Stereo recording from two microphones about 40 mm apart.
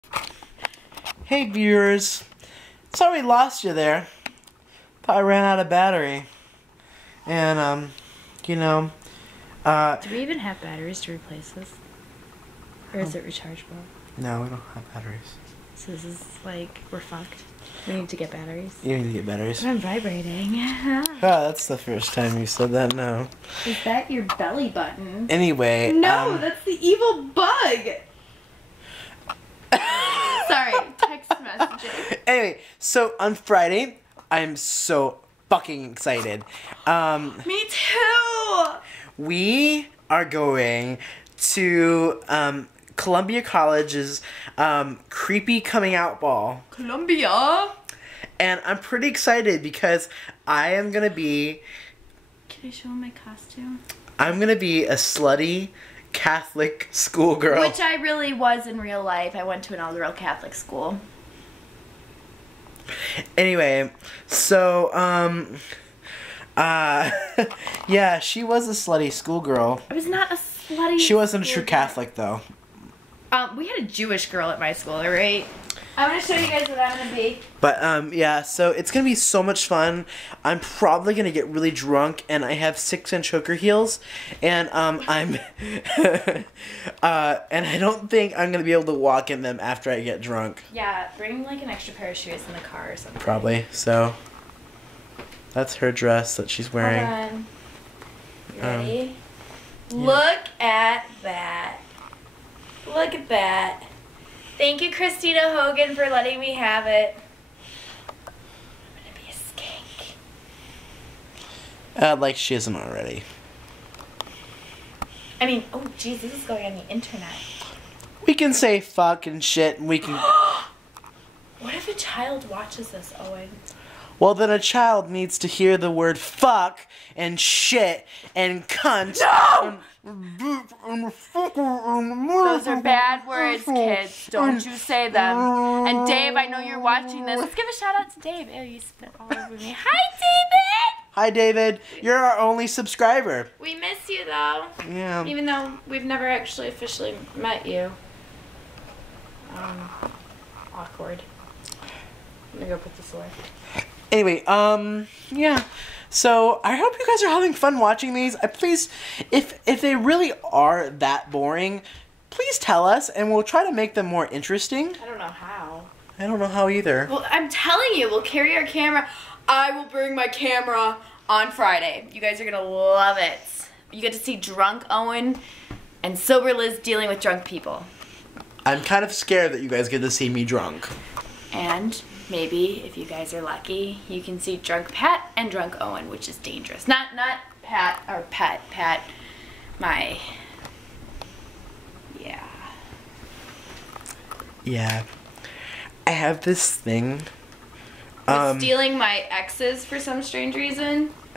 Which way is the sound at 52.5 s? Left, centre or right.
Centre.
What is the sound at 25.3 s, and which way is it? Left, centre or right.
Speech, centre.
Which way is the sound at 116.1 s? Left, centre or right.
Centre.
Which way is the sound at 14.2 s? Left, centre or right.
Centre.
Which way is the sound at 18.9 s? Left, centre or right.
Right.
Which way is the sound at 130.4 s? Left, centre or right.
Centre.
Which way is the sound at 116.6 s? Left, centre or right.
Right.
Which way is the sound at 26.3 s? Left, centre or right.
Left.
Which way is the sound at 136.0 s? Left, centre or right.
Right.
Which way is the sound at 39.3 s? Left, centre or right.
Right.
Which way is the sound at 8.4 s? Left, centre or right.
Right.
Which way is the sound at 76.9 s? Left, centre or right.
Centre.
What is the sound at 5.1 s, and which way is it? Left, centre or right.
Speech, right.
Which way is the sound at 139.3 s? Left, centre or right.
Centre.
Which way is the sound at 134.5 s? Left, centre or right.
Centre.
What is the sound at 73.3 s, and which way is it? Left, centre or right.
A woman's voice, left.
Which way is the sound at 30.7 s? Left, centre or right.
Centre.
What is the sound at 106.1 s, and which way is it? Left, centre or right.
A woman's voice, centre.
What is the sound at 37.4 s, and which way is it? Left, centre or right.
Speech, centre.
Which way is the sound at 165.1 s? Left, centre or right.
Centre.